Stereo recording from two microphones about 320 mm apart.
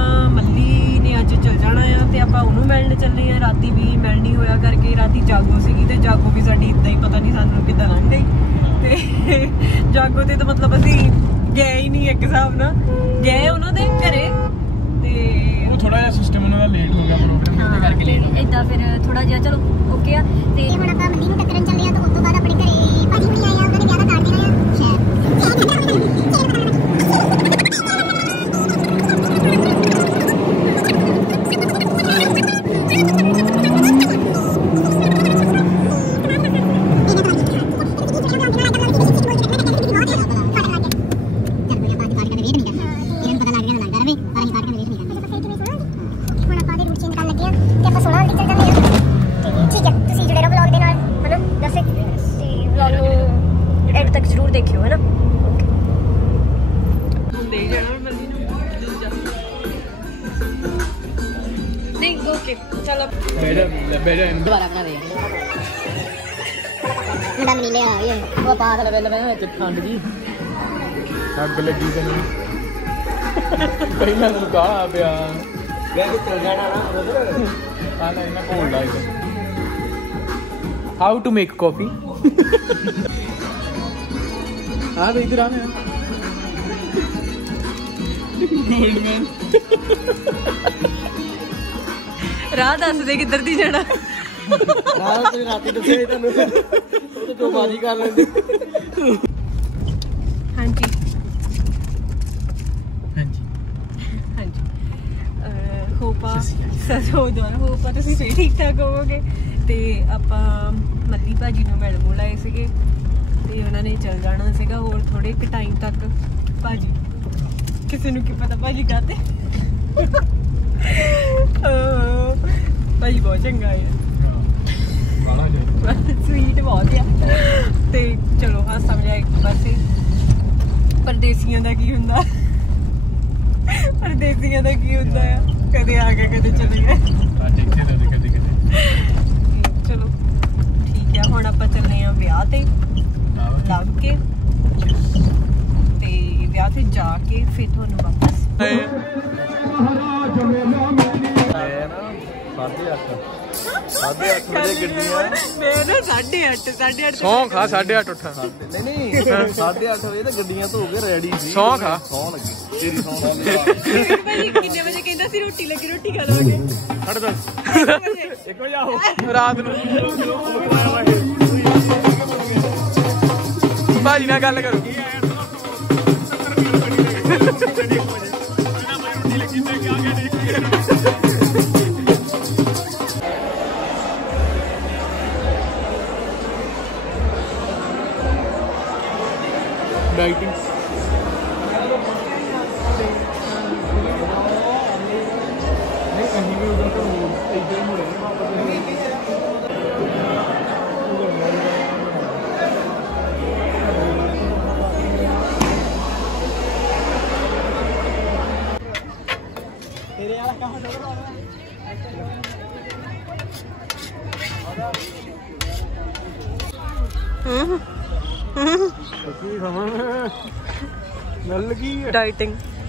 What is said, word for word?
ਮੱਲੀ ਨੇ ਅੱਜ ਚੱਲ ਜਾਣਾ ਆ ਤੇ ਆਪਾਂ ਉਹਨੂੰ ਮਿਲਣ ਚੱਲੇ ਆ। ਰਾਤੀ ਵੀ ਮਿਲ ਨਹੀਂ ਹੋਇਆ ਕਰਕੇ ਰਾਤੀ ਜਾਗੋ ਸੀਗੀ ਤੇ ਜਾਗੋ ਵੀ ਸਾਡੀ ਇੱਦਾਂ ਹੀ ਪਤਾ ਨਹੀਂ ਸਾਨੂੰ ਕਿੱਦਾਂ ਲੰਘ ਗਈ ਤੇ ਜਾਗੋ ਤੇ ਤਾਂ ਮਤਲਬ ਅਸੀਂ ਗਏ ਹੀ ਨਹੀਂ, ਇੱਕ ਹਿਸਾਬ ਨਾਲ ਗਏ ਉਹਨਾਂ ਦੇ ਘਰੇ ਤੇ ਉਹ ਥੋੜਾ ਜਿਹਾ ਸਿਸਟਮ ਉਹਨਾਂ ਦਾ ਲੇਟ ਹੋ ਗਿਆ ਪ੍ਰੋਗਰਾਮ ਦੇ ਕਰਕੇ ਲੇਟ ਇਦਾਂ ਫਿਰ ਥੋੜਾ ਜਿਹਾ ਚਲੋ ਓਕੇ ਆ। ਤੇ ਹੁਣ ਆਪਾਂ ਮੱਲੀ ਨੂੰ ਟੱਕਰਨ ਚੱਲੇ ਆ ਤੇ ਉਸ ਤੋਂ ਬਾਅਦ ਆਪਣੇ ਘਰੇ ਭਾਜੀ ਹੁਣੀ ਆਏ ਆ, ਉਹਨਾਂ ਨੇ ਵਿਆਹ ਦਾ ਕਾਰਡ ਦੇਣਾ ਆ ਸ਼ਾਇਦ। दोबारा बना दे मैडम नहीं ले आए वो पास लगे लगे हैं ठंड जी अग लगी तो नहीं पहला तो कहा पिया मैं चल जाना ना हां ना मैं cold like how to make coffee हां तो इधर आने गोल्ड मैन राह दस दे किधर दी जाना राह ते राती दसे तन्नू ਉਹ ਤਾਂ ਦੋ ਬਾਜੀ ਕਰ ਲੈਂਦੇ। ਹਾਂਜੀ ਹਾਂਜੀ ਹਾਂਜੀ ਹੋਪਾ ਸੋ ਦੁਆਰਾ ਹੋਪਾ ਤੁਸੀਂ ਸਹੀ ਠੀਕ ਠਾਕ ਹੋਵੋਗੇ। ਤੇ ਆਪਾਂ ਮੱਲੀ ਭਾਜੀ ਨੂੰ ਮਿਲਣ ਮੁਲ ਆਏ ਸੀਗੇ ਤੇ ਉਹਨਾਂ ਨੇ ਚੱਲ ਜਾਣਾ ਸੀਗਾ ਹੋਰ ਥੋੜੇ ਇੱਕ ਟਾਈਮ ਤੱਕ। ਭਾਜੀ ਕਿਸੇ ਨੂੰ ਕੀ ਪਤਾ ਭਾਜੀ ਕਾਹਤੇ ਭਾਜੀ ਬਹੁਤ ਚੰਗਾ ਹੈ ਸਵੀਟ ਬਹੁਤ ਆ ਤੇ ਚਲੋ ਹਾਸਾ ਮਜ਼ਾਕ ਇੱਕ ਪਾਸੇ। ਪਰਦੇਸੀਆਂ ਦਾ ਕੀ ਹੁੰਦਾ ਪਰਦੇਸੀਆਂ ਦਾ ਕੀ ਹੁੰਦਾ ਆ ਕਦੇ ਆ ਗਿਆ ਕਦੇ ਚਲੇ ਗਿਆ ਚਲੋ ਠੀਕ ਆ। ਹੁਣ ਆਪਾਂ ਚੱਲੇ ਆ ਵਿਆਹ ਤੇ ਲੱਗ ਕੇ ਤੇ ਵਿਆਹ ਤੇ ਜਾ ਕੇ ਫਿਰ ਤੁਹਾਨੂੰ ਵਾਪਸ साढ़े अठ बजे सौ खा साढ़े अठ उठा नहीं साढ़े अठ बजे तो गड्डियां धो के रेडी सौ खा सौ लगी तेरी सौ कितने बजे कहंदा सी रोटी लगी रोटी खा लोगे साढ़े दस एक बजे आओ रात नूं भाजी नाल गल करो लाइटिंग तेरे वाला कहाँ डाइटिंग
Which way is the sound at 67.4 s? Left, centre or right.
Centre.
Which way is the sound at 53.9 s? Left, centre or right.
Centre.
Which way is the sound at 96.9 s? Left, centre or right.
Centre.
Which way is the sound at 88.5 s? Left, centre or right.
Right.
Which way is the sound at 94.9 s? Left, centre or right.
Centre.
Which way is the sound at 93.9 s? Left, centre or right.
Centre.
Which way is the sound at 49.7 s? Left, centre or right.
Centre.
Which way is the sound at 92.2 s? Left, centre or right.
Centre.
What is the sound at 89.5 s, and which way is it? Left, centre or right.
Music, centre.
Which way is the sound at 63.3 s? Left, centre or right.
Centre.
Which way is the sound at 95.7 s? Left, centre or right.
Right.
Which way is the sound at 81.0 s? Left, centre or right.
Centre.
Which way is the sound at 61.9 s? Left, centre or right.
Left.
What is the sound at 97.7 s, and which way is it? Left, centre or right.
A man's voice, centre.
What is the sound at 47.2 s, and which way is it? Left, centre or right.
Vehicle, centre.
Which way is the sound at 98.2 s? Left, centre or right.
Centre.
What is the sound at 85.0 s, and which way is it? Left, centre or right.
Speech, centre.